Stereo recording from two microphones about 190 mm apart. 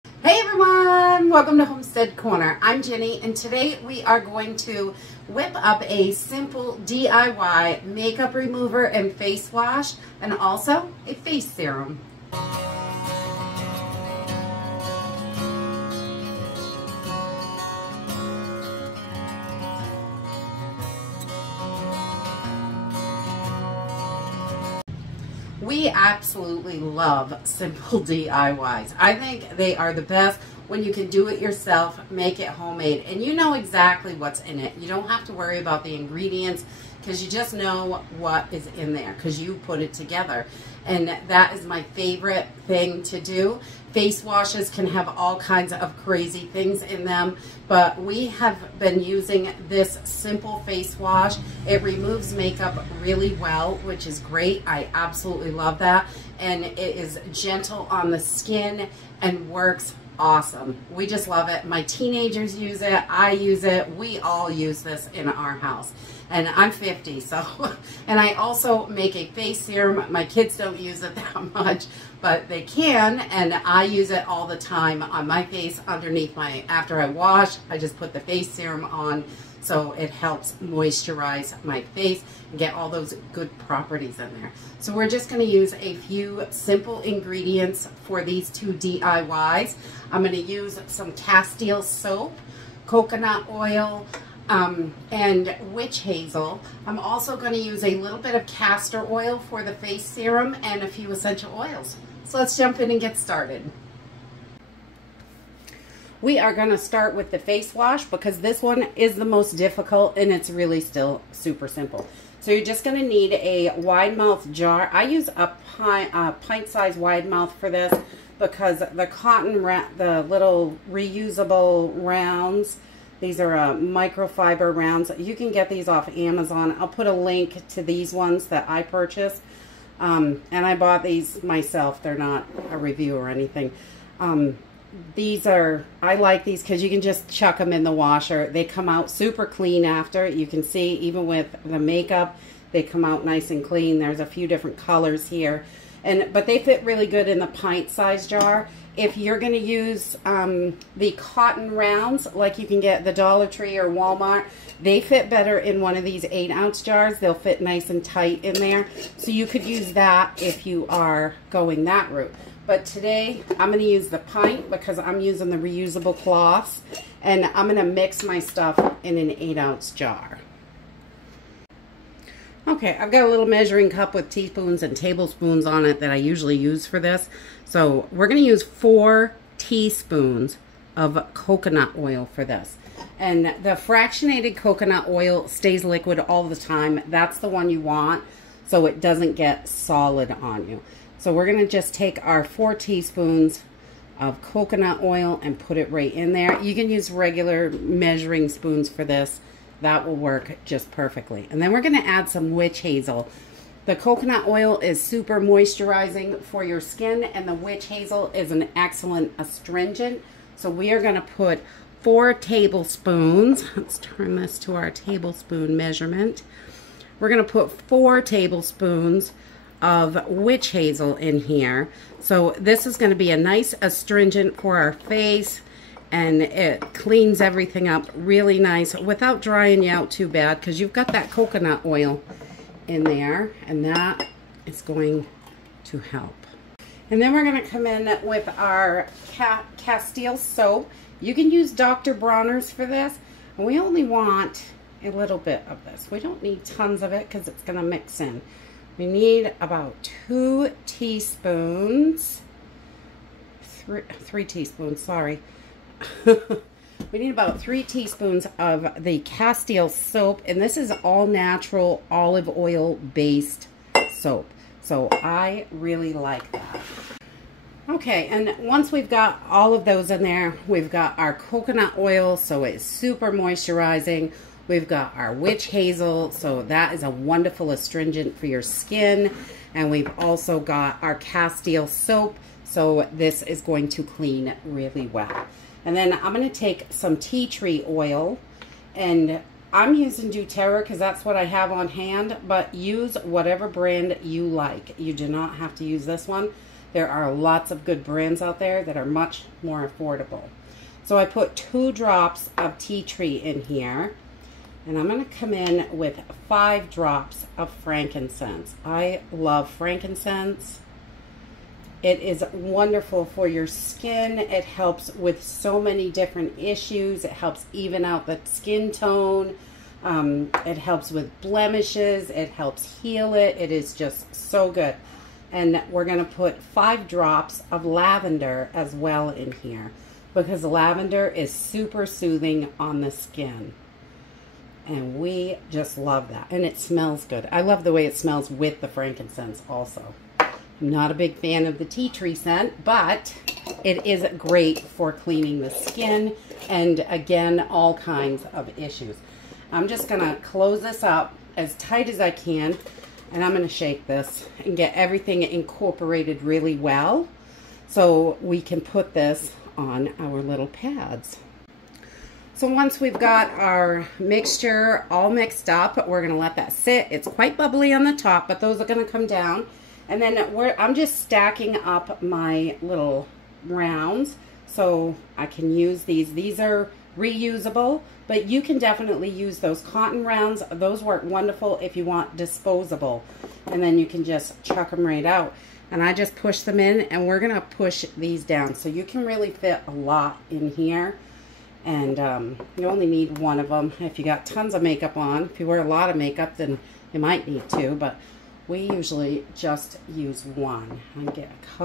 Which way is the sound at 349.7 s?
35° left (ahead or behind).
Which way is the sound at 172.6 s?
60° left (ahead or behind).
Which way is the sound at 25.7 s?
20° left (ahead or behind).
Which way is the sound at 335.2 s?
40° left (ahead or behind).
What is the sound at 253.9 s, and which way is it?
A woman's voice, 55° left (ahead or behind).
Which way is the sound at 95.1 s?
25° left (ahead or behind).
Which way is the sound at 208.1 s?
60° left (ahead or behind).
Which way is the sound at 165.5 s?
45° left (ahead or behind).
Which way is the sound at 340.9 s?
40° left (ahead or behind).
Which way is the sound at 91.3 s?
20° left (ahead or behind).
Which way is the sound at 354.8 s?
50° left (ahead or behind).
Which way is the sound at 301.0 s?
40° left (ahead or behind).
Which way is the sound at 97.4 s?
20° left (ahead or behind).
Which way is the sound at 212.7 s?
70° left (ahead or behind).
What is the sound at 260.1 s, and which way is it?
Speech, 60° left (ahead or behind).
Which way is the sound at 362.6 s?
50° left (ahead or behind).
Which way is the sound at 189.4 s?
50° left (ahead or behind).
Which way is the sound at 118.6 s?
45° left (ahead or behind).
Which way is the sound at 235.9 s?
55° left (ahead or behind).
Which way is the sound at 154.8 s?
45° left (ahead or behind).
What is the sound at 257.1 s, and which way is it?
Speech, 50° left (ahead or behind).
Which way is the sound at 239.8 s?
55° left (ahead or behind).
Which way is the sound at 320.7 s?
40° left (ahead or behind).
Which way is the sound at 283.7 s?
55° left (ahead or behind).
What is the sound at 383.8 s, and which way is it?
A woman's voice, 40° left (ahead or behind).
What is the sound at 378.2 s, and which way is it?
A woman's voice, 40° left (ahead or behind).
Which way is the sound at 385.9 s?
60° left (ahead or behind).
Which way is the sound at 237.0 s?
65° left (ahead or behind).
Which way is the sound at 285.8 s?
40° left (ahead or behind).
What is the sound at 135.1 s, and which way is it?
A woman's voice, 40° left (ahead or behind).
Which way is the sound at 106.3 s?
60° left (ahead or behind).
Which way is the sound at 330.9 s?
40° left (ahead or behind).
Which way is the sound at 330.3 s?
35° left (ahead or behind).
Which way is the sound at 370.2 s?
45° left (ahead or behind).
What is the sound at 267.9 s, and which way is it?
Speech, 55° left (ahead or behind).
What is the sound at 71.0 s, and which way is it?
A woman's voice, 20° left (ahead or behind).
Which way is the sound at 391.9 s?
40° left (ahead or behind).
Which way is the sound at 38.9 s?
20° left (ahead or behind).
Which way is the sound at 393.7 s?
45° left (ahead or behind).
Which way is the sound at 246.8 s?
50° left (ahead or behind).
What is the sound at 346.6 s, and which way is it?
Speech, 35° left (ahead or behind).